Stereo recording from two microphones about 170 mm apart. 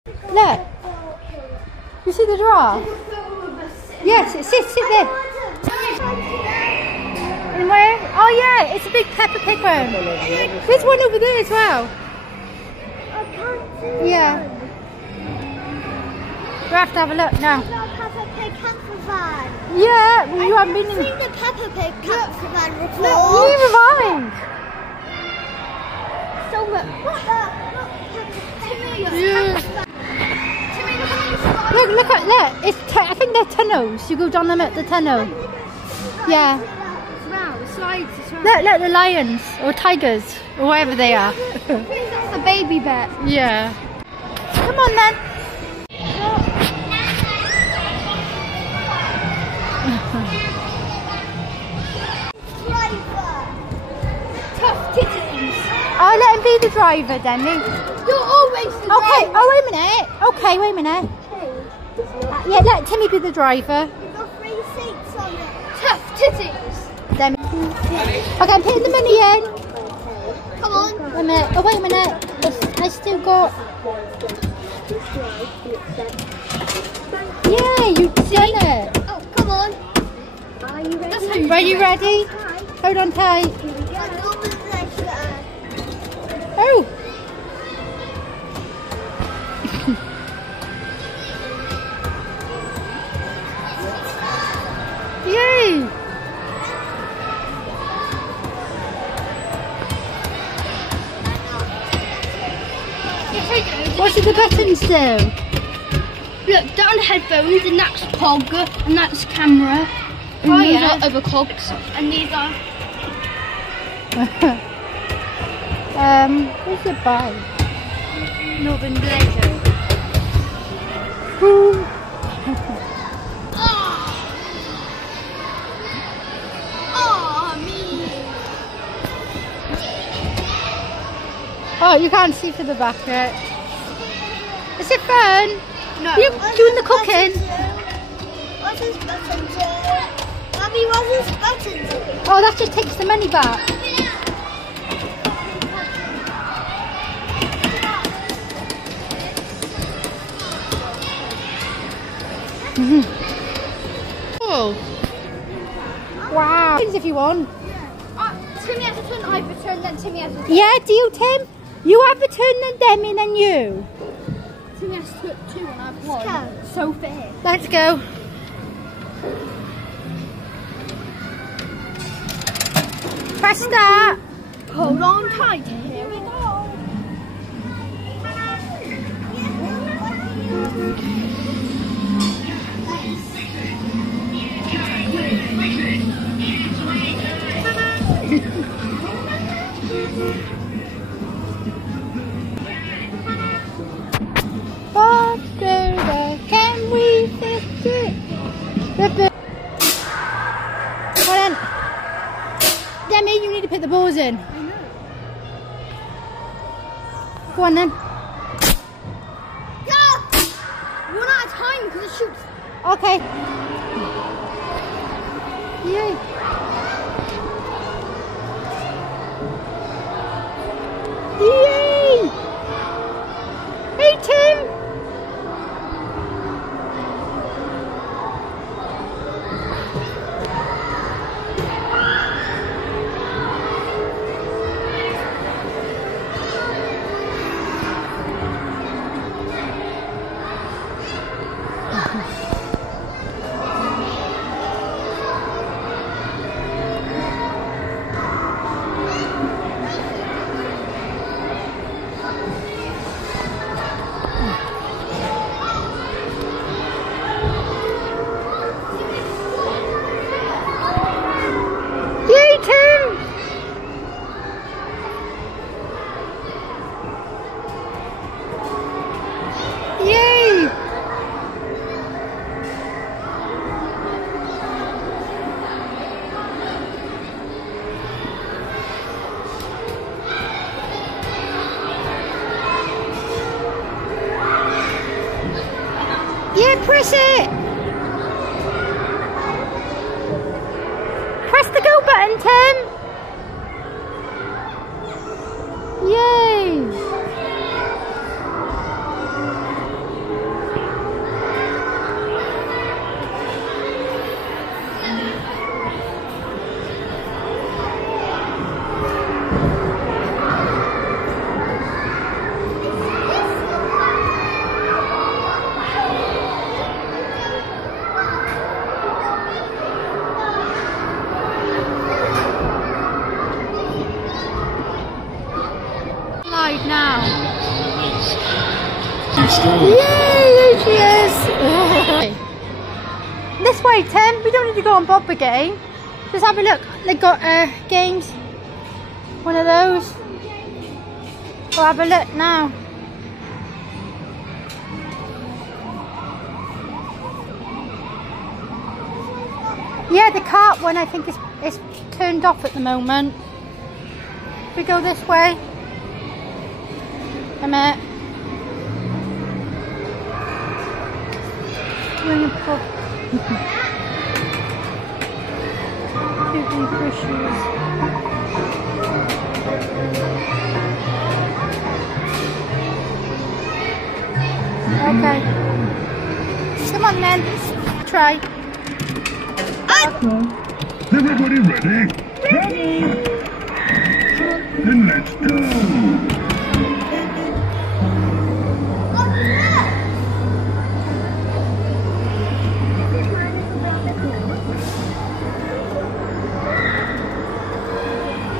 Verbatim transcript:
Look. You see the giraffe? Yes, it sits, sit there. And where? Oh yeah, it's a big Peppa Pig one. There's one over there as well. I can't see yeah. One. We'll have to have a look now. Peppa Pig camper van. Yeah, well, you haven't been in. I've seen the Peppa Pig camper van before. Look, neither have I. So look, what the? Yeah. Look, look at that. It's t I think they're tunnels. You go down them at the tunnel. Yeah. Slides as well. Look, look, the lions or tigers or whatever they are. A baby bear. Yeah. Come on then. Tough kittens. Oh, let him be the driver then. You're always the driver. Okay, oh wait a minute. Okay, wait a minute. Uh, yeah, let Timmy be the driver. You've got three seats on it. Tough titties. Then. Okay, I'm putting the money in. Come on. Wait a minute. Oh wait a minute. I still got. Yeah, you've done it. Oh, come on. Are you ready? Are you ready? Hold on tight. Oh. Yay! What do the buttons do? Look, down the headphones, and that's cog, and that's camera, and oh, these yeah. are other cogs, and these are... um, where's the bike? Northern Glacier. Oh, you can't see for the bucket. Is it fun? No. You're doing the cooking. What's this button to? Mummy, what's this button to? Oh, that just takes the money back. Mm-hmm. Oh. Wow. If you want. Uh, Timmy has to turn, I return, then Timmy has to turn. Yeah, deal, Tim. You have a turn, then Demi, and then you. Timmy has to put two and I've one. So fair. Let's go. Press start. Hold on tight. Here we go. Can we fit it? Hold on. Demi, you need to put the balls in. I know. Go on then. Go! One at a time because it shoots Ok. Yay. Yay. Hey Tim. Yeah, press it! Press the go button, Tim! Yay! Now. Yay, here she is! This way, Tim. We don't need to go on Bob again. Just have a look. They've got uh, games. One of those. We'll have a look now. Yeah, the cart one I think is, is turned off at the moment. We go this way. A minute. Okay. Come on then. Try. Everybody ready? Ready. Then let's go.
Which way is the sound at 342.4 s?
10° right (ahead or behind).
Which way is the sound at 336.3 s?
10° left (ahead or behind).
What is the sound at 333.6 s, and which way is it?
A woman's voice, 15° left (ahead or behind).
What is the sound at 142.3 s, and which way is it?
A child's voice, 15° left (ahead or behind).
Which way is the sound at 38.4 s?
10° left (ahead or behind).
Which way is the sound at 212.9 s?
15° left (ahead or behind).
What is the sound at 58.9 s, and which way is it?
A child's voice, 20° left (ahead or behind).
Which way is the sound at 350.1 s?
10° left (ahead or behind).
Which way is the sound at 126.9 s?
Centre (ahead or behind).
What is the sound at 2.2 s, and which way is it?
A child's voice, 30° left (ahead or behind).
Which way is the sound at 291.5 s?
10° right (ahead or behind).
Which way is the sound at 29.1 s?
Centre (ahead or behind).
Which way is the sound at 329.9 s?
20° left (ahead or behind).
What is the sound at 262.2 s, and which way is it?
Child singing, 10° left (ahead or behind).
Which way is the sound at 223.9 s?
5° left (ahead or behind).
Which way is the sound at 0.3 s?
35° left (ahead or behind).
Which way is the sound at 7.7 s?
5° right (ahead or behind).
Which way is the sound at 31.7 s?
20° left (ahead or behind).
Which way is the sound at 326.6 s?
5° left (ahead or behind).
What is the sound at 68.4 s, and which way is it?
A child's voice, 20° left (ahead or behind).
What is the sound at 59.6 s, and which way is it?
Speech, 35° left (ahead or behind).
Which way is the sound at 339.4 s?
10° left (ahead or behind).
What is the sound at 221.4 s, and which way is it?
Music, 20° left (ahead or behind).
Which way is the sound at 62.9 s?
5° left (ahead or behind).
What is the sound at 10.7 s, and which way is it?
Speech, 25° left (ahead or behind).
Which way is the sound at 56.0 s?
20° left (ahead or behind).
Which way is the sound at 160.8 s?
20° left (ahead or behind).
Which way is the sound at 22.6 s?
65° left (ahead or behind).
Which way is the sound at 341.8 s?
Centre (ahead or behind).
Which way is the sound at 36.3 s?
25° left (ahead or behind).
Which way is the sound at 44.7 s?
10° left (ahead or behind).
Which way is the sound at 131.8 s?
25° left (ahead or behind).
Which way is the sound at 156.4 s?
20° left (ahead or behind).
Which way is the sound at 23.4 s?
20° left (ahead or behind).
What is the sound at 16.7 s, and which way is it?
Speech, 15° left (ahead or behind).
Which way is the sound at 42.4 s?
20° right (ahead or behind).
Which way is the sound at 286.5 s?
45° right (ahead or behind).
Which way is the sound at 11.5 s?
Centre (ahead or behind).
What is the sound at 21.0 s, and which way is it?
A child's voice, 30° left (ahead or behind).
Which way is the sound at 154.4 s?
10° left (ahead or behind).